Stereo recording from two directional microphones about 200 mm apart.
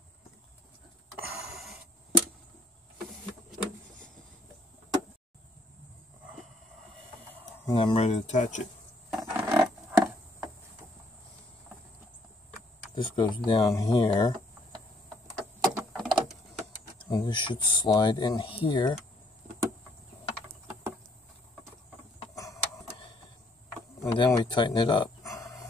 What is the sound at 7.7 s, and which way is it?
Speech, 25° left (ahead or behind).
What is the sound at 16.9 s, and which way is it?
Speech, 20° left (ahead or behind).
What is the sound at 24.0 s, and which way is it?
Speech, 20° left (ahead or behind).